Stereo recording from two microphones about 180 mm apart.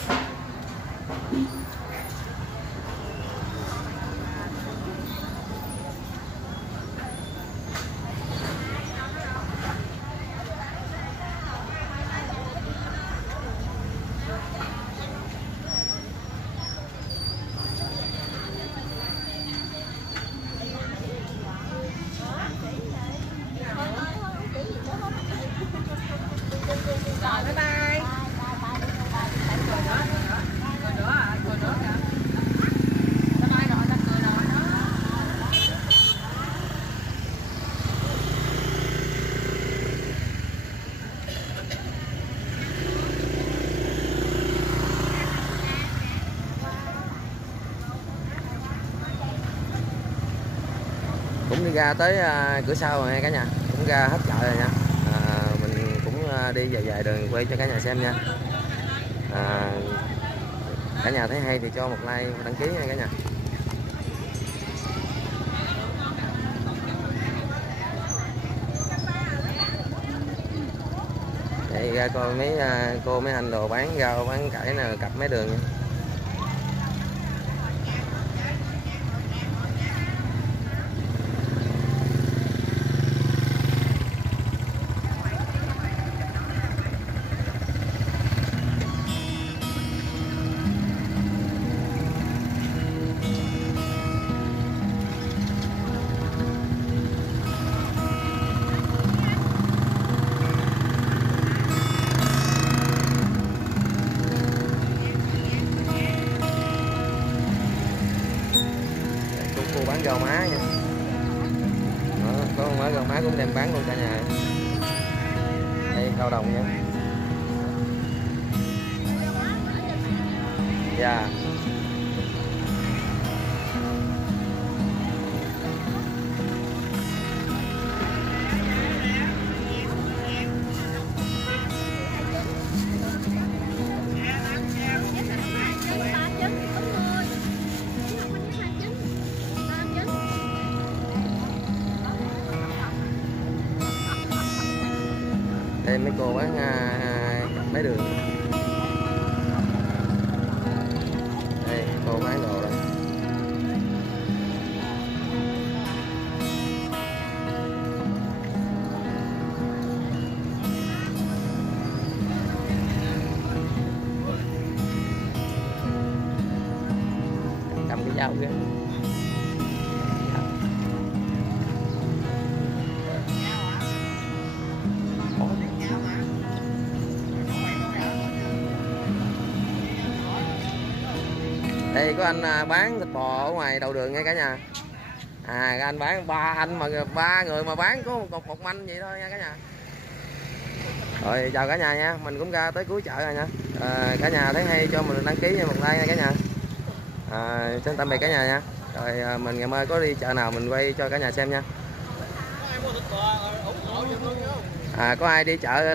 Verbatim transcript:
Cũng đi ra tới uh, cửa sau rồi nha cả nhà, cũng ra hết chợ rồi nha. À, mình cũng uh, đi về về đường quay cho cả nhà xem nha. À, cả nhà thấy hay thì cho một like, đăng ký nha cả nhà. Đây ra coi mấy uh, cô mấy anh đồ bán rau bán cải nè, cặp mấy đường nha. Bán rau má nha. Đó, có con má rau má cũng đem bán luôn cả nhà. Đây cao đồng nha. Dạ. Yeah. Đây mấy cô bán uh, mấy đường. Đây cô bán đồ đây. Cầm cái dao kìa. Đây có anh bán thịt bò ở ngoài đầu đường nha cả nhà. À anh bán ba anh mà ba người mà bán có một, một manh vậy thôi nha cả nhà. Rồi chào cả nhà nha, mình cũng ra tới cuối chợ rồi nha. À, cả nhà thấy hay cho mình đăng ký một like nha cả nhà. À, xin tạm biệt cả nhà nha. Rồi mình ngày mai có đi chợ nào mình quay cho cả nhà xem nha. À, có ai đi chợ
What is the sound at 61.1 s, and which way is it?
Speech, 15° left (ahead or behind).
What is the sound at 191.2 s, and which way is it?
Speech, 15° left (ahead or behind).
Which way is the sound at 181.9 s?
20° left (ahead or behind).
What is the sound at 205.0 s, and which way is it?
Speech, 15° left (ahead or behind).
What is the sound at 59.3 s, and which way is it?
Speech, 15° left (ahead or behind).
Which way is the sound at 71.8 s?
15° left (ahead or behind).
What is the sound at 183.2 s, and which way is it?
Speech, 20° left (ahead or behind).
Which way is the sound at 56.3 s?
15° left (ahead or behind).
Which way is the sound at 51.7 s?
20° left (ahead or behind).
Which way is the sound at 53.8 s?
15° left (ahead or behind).